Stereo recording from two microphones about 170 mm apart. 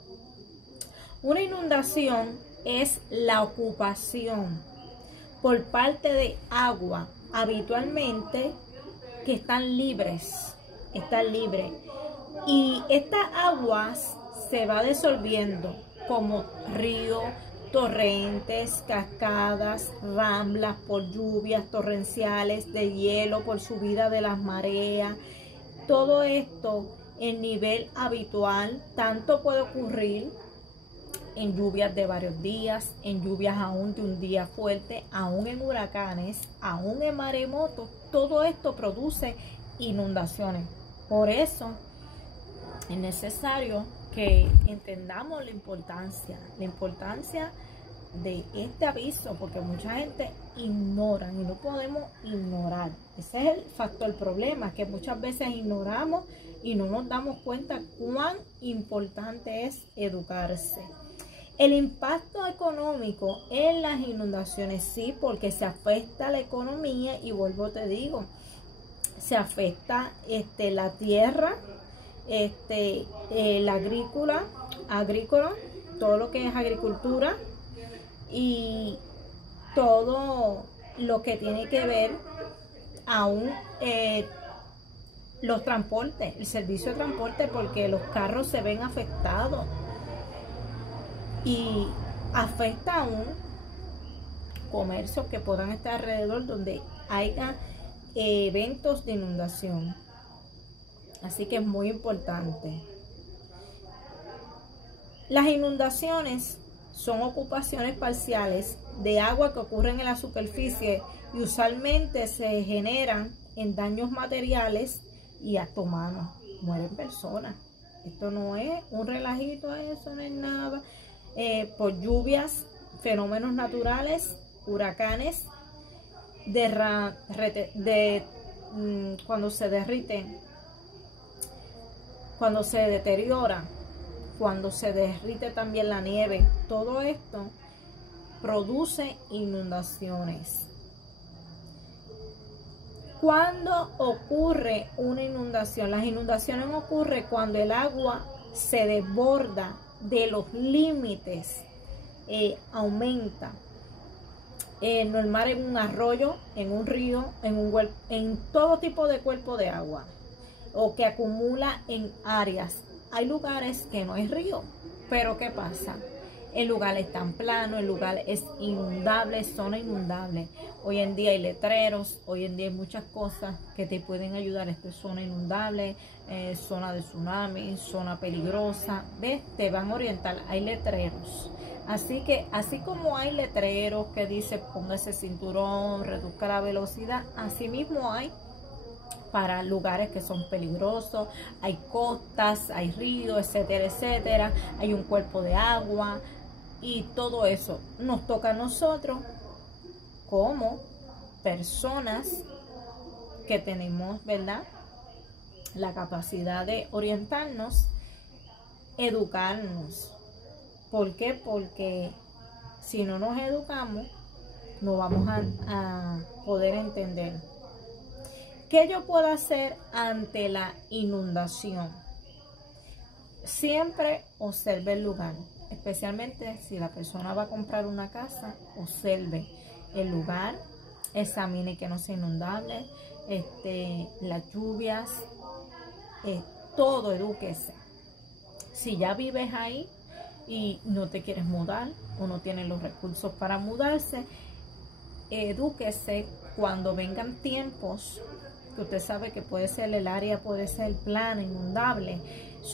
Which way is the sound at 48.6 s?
15° left (ahead or behind).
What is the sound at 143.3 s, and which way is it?
A woman's voice, 20° left (ahead or behind).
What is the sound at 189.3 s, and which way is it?
Speech, 15° left (ahead or behind).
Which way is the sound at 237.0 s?
15° left (ahead or behind).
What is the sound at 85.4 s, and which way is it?
A woman's voice, 15° left (ahead or behind).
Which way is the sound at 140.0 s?
20° left (ahead or behind).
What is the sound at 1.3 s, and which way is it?
A woman's voice, 15° left (ahead or behind).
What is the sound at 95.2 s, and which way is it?
Speech, 15° left (ahead or behind).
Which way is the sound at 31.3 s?
15° left (ahead or behind).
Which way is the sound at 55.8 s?
15° left (ahead or behind).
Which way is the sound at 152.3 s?
15° left (ahead or behind).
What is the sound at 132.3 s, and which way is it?
A woman's voice, 20° left (ahead or behind).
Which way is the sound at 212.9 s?
20° left (ahead or behind).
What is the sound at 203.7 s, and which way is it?
Speech, 20° left (ahead or behind).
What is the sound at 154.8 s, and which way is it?
A woman's voice, 20° left (ahead or behind).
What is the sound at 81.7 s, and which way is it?
A woman's voice, 20° left (ahead or behind).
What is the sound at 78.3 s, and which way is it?
A woman's voice, 20° left (ahead or behind).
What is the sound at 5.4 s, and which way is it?
A woman's voice, 15° left (ahead or behind).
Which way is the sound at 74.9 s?
20° left (ahead or behind).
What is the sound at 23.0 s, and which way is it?
A woman's voice, 15° left (ahead or behind).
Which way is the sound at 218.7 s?
15° left (ahead or behind).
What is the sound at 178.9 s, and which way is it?
A woman's voice, 15° left (ahead or behind).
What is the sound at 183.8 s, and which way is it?
Speech, 10° left (ahead or behind).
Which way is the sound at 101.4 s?
20° left (ahead or behind).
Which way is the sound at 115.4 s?
15° left (ahead or behind).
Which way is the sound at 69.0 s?
20° left (ahead or behind).